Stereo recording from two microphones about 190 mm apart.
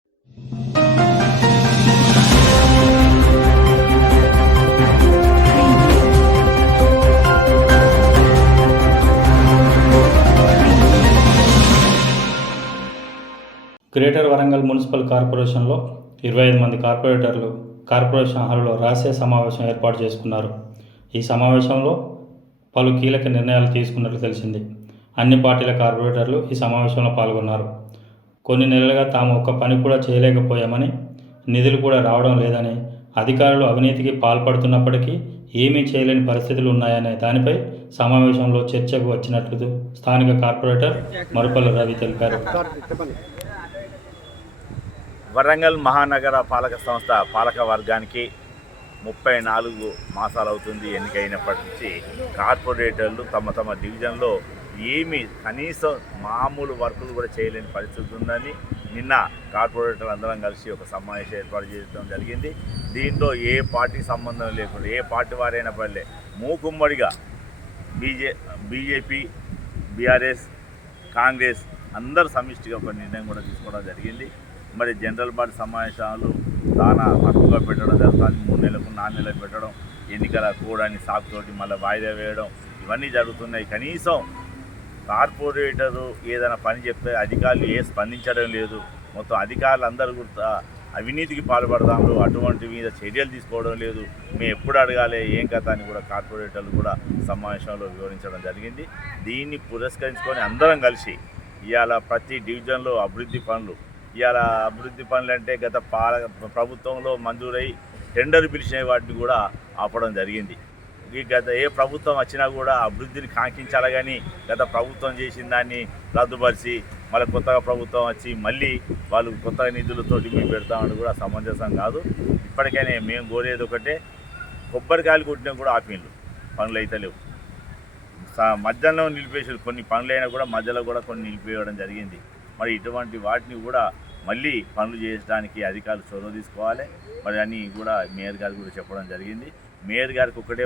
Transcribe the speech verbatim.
Greater Warangal municipal కార్పొరేషన్లో ఇరవై ఐదు మంది కార్పొరేటర్లు కార్పొరేషన్ హాలులో రహస్య సమావేశం ఏర్పాటు చేసుకున్నారు. ఈ సమావేశంలో పలు కీలక నిర్ణయాలు తీసుకున్నట్లు తెలిసింది. అన్ని పార్టీల కార్పొరేటర్లు ఈ సమావేశంలో పాల్గొన్నారు. కొన్ని నెలలుగా తాము ఒక్క పని కూడా చేయలేకపోయామని, నిధులు కూడా రావడం లేదని, అధికారులు అవినీతికి పాల్పడుతున్నప్పటికీ ఏమీ చేయలేని పరిస్థితులు ఉన్నాయనే దానిపై సమావేశంలో చర్చకు వచ్చినట్లు స్థానిక కార్పొరేటర్ మరుపల్లి రవి తెలిపారు. వరంగల్ మహానగర పాలక సంస్థ పాలక వర్గానికి ముప్పై నాలుగు మాసాలు అవుతుంది ఎన్నికైనప్పటి నుంచి కార్పొరేటర్లు తమ తమ డివిజన్లో ఏమీ కనీసం మామూలు వర్కులు కూడా చేయలేని పరిస్థితి ఉందని నిన్న కార్పొరేటర్లు అందరం కలిసి ఒక సమావేశం ఏర్పాటు చేయడం జరిగింది. దీంట్లో ఏ పార్టీ సంబంధం లేకుండా ఏ పార్టీ వారైనా పర్లే మూకుమ్మడిగా బీజే బీజేపీ బీఆర్ఎస్ కాంగ్రెస్ అందరు సమిష్టిగా ఒక నిర్ణయం కూడా తీసుకోవడం జరిగింది. మరి జనరల్ బాడీ సమావేశాలు చాలా తక్కువగా పెట్టడం జరుగుతుంది. మూడు నెలలకు నాలుగు నెలలకు పెట్టడం, ఎన్నికల కూడాన్ని సాకుతోటి మళ్ళీ వాయిదా వేయడం ఇవన్నీ జరుగుతున్నాయి. కనీసం కార్పొరేటరు ఏదైనా పని చెప్తే అధికారులు ఏ స్పందించడం లేదు. మొత్తం అధికారులు అందరూ కూడా అవినీతికి పాల్పడదాంలో అటువంటి మీద చర్యలు తీసుకోవడం లేదు. మేము ఎప్పుడు అడగాలి ఏం కథ అని కూడా కార్పొరేటర్లు కూడా సమావేశంలో వివరించడం జరిగింది. దీన్ని పురస్కరించుకొని అందరం కలిసి ఇవాళ ప్రతి డివిజన్లో అభివృద్ధి పనులు ఇవాళ అభివృద్ధి పనులు అంటే గత పాల ప్రభుత్వంలో మంజూరై టెండర్ పిలిచిన వాటిని కూడా ఆపడం జరిగింది. ఈ గత ఏ ప్రభుత్వం వచ్చినా కూడా అభివృద్ధిని కాంక్షించాలి కానీ గత ప్రభుత్వం చేసిన దాన్ని రద్దుపరిచి మళ్ళీ కొత్తగా ప్రభుత్వం వచ్చి మళ్ళీ వాళ్ళు కొత్తగా నిధులతోటి మేము పెడతామని కూడా సమంజసం కాదు. ఇప్పటికైనా మేము కోరేది ఒకటే, కొబ్బరికాయలు కొట్టినా కూడా ఆపిండ్లు, పనులు అయితే లేవు. మధ్యలో నిలిపేసారు, కొన్ని పనులైనా కూడా మధ్యలో కూడా కొన్ని నిలిపేయడం జరిగింది. మరి ఇటువంటి వాటిని కూడా మళ్ళీ పనులు చేయడానికి అధికారులు చొరవ తీసుకోవాలి. మరి అని కూడా మేయర్ గారికి కూడా చెప్పడం జరిగింది. మేయర్ గారికి ఒకటే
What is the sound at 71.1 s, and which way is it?
Speech, 5° right (ahead or behind).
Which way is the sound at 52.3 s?
5° right (ahead or behind).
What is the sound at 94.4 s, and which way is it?
Speech, 5° right (ahead or behind).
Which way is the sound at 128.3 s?
5° right (ahead or behind).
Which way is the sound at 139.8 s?
5° right (ahead or behind).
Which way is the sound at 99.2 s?
Centre (ahead or behind).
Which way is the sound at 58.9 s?
5° right (ahead or behind).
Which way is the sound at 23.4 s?
30° right (ahead or behind).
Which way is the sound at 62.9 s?
5° right (ahead or behind).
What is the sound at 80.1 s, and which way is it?
Speech, 5° right (ahead or behind).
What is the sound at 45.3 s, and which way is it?
Speech, centre (ahead or behind).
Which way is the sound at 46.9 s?
Centre (ahead or behind).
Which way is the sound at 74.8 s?
5° right (ahead or behind).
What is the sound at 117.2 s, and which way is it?
Speech, 5° right (ahead or behind).